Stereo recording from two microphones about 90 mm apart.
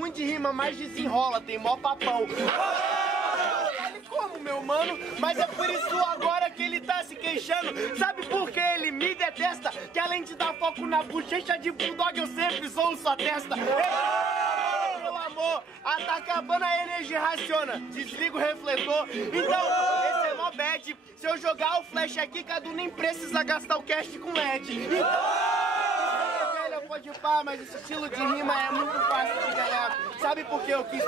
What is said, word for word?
Muito de rima, mas desenrola, tem mó papão. Sabe como, meu mano? Mas é por isso agora que ele tá se queixando. Sabe por que ele me detesta? Que além de dar foco na bochecha de bulldog, eu sempre sou sua testa. Pelo amor, ah, tá acabando a energia, raciona. Desliga o refletor. Então, esse é mó bad. Se eu jogar o flash aqui, Cadu nem precisa gastar o cast com L E D. Então, pode pá, mas esse estilo de rima é muito fácil de ganhar. Sabe por que eu quis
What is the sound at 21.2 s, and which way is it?
A man's voice, 5° left (ahead or behind).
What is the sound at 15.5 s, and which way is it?
A man's voice, 5° left (ahead or behind).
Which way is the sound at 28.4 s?
10° left (ahead or behind).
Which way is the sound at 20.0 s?
10° left (ahead or behind).